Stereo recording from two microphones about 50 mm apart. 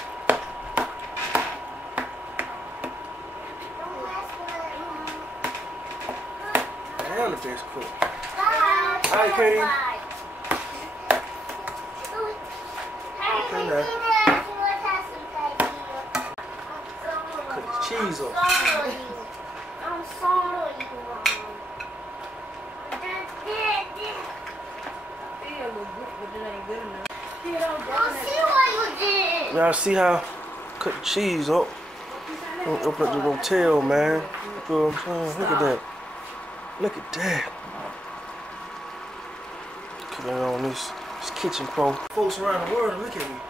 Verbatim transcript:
Damn, the thing's cool. Hi, Katie. Okay, cut the cheese off. I'm sorry, Mom. Y'all see how I cut the cheese up? Open up the little tail, man. Look at that. Look at that. Put it on this, this kitchen pro. Folks around the world, look at me.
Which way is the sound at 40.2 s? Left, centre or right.
Centre.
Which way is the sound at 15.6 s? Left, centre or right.
Right.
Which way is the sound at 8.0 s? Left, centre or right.
Right.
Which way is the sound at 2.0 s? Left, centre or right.
Right.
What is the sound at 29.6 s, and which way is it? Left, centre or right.
Speech, right.